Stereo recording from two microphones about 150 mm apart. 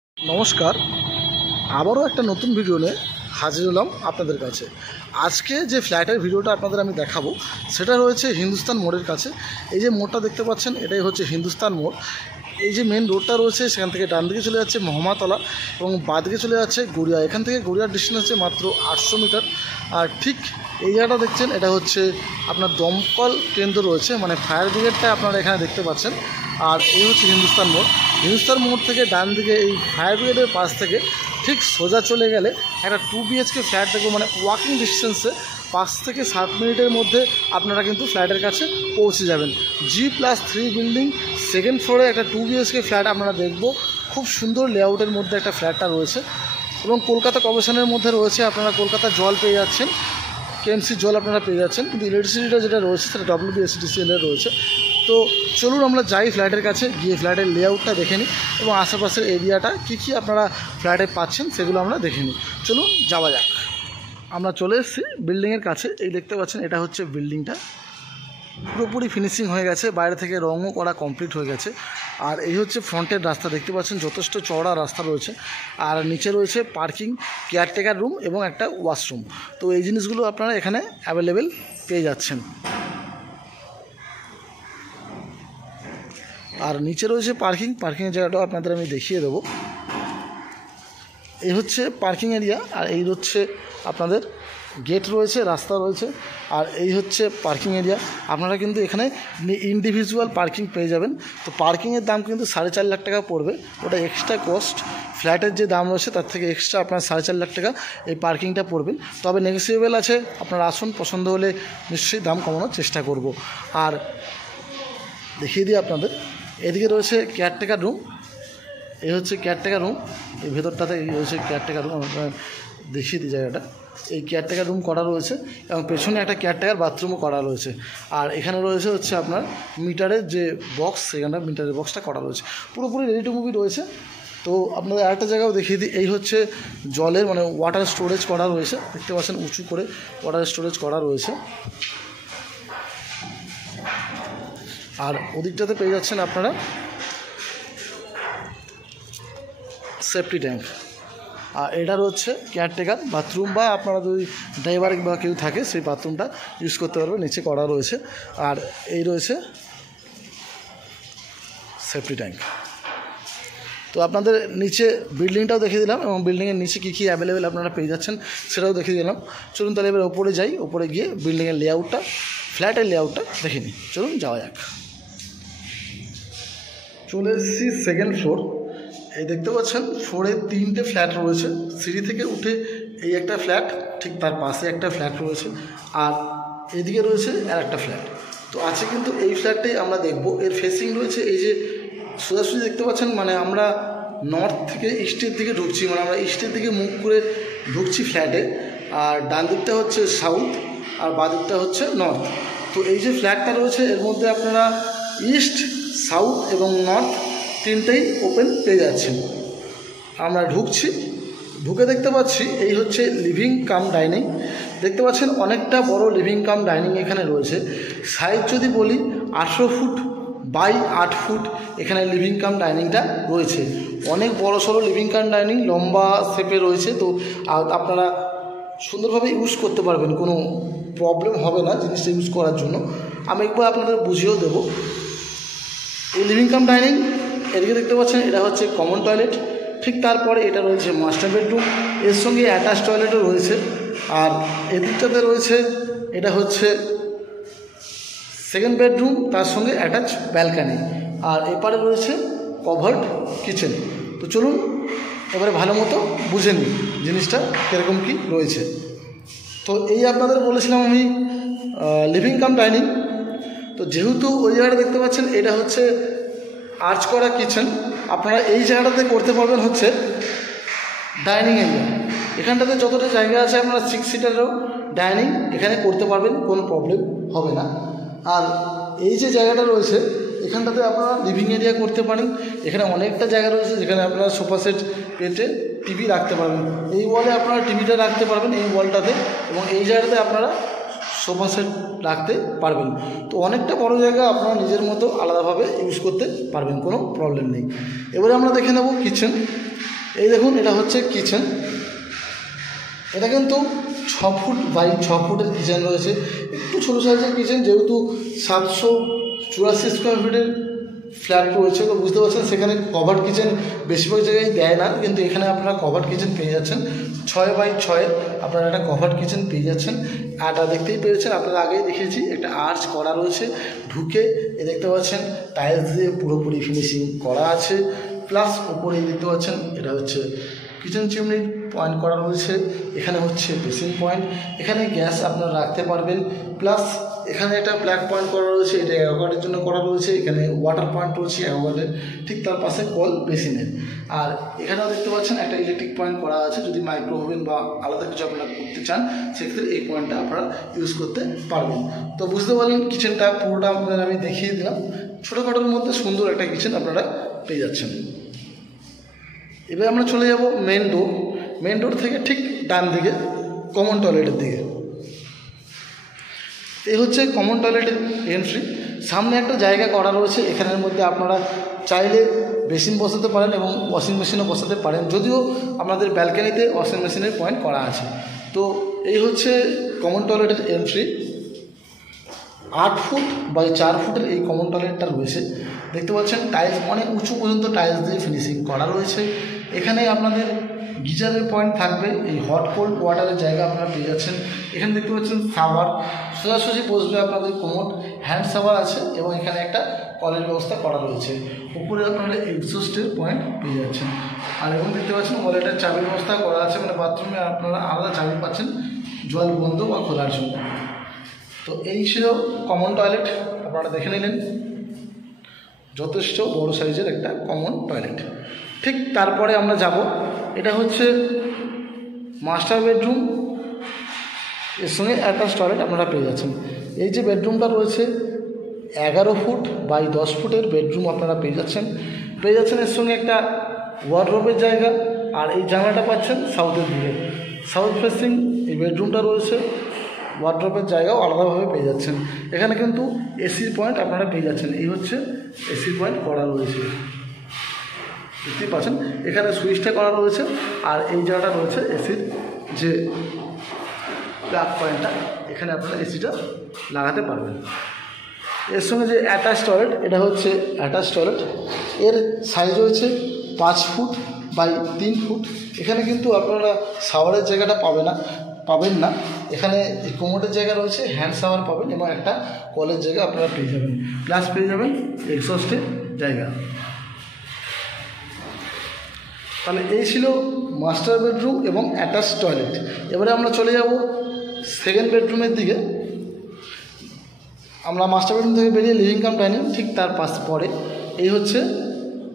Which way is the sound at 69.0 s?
Centre (ahead or behind).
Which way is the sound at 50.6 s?
5° left (ahead or behind).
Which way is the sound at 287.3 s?
15° left (ahead or behind).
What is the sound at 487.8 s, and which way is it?
A man's voice, 25° left (ahead or behind).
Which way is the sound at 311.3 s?
25° left (ahead or behind).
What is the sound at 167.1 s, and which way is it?
Speech, 5° right (ahead or behind).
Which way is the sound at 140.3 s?
Centre (ahead or behind).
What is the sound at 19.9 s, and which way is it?
Speech, centre (ahead or behind).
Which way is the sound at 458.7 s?
15° left (ahead or behind).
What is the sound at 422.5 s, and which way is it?
Speech, 10° left (ahead or behind).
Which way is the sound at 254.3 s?
5° left (ahead or behind).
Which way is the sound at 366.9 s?
20° left (ahead or behind).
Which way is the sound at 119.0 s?
5° left (ahead or behind).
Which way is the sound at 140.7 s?
10° left (ahead or behind).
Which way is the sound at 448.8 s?
20° left (ahead or behind).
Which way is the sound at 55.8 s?
5° left (ahead or behind).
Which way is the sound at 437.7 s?
15° left (ahead or behind).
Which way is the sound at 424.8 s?
20° left (ahead or behind).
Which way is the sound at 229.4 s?
15° left (ahead or behind).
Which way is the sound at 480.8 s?
30° left (ahead or behind).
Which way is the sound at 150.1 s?
Centre (ahead or behind).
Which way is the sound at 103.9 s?
10° left (ahead or behind).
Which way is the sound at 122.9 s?
10° left (ahead or behind).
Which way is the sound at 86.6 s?
Centre (ahead or behind).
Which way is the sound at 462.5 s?
20° left (ahead or behind).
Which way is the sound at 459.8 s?
25° left (ahead or behind).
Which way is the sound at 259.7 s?
30° left (ahead or behind).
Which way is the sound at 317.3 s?
10° left (ahead or behind).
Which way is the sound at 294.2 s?
20° left (ahead or behind).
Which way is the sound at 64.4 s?
5° left (ahead or behind).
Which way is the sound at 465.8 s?
15° left (ahead or behind).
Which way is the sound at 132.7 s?
25° left (ahead or behind).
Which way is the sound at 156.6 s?
15° left (ahead or behind).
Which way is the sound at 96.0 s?
25° left (ahead or behind).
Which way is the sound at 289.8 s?
5° left (ahead or behind).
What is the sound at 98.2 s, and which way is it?
Speech, 10° left (ahead or behind).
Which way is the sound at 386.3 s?
10° left (ahead or behind).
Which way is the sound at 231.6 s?
35° left (ahead or behind).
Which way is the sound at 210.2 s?
5° left (ahead or behind).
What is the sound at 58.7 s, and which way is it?
Speech, centre (ahead or behind).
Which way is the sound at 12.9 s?
Centre (ahead or behind).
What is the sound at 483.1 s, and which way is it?
A man's voice, 10° left (ahead or behind).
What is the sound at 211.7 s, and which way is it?
A man's voice, 5° left (ahead or behind).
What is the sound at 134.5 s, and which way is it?
A man's voice, 10° left (ahead or behind).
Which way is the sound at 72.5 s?
20° left (ahead or behind).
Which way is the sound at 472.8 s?
15° left (ahead or behind).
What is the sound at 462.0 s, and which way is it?
Speech, 35° left (ahead or behind).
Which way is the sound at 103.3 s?
5° right (ahead or behind).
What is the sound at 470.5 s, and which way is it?
A man's voice, 10° left (ahead or behind).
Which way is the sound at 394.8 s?
5° left (ahead or behind).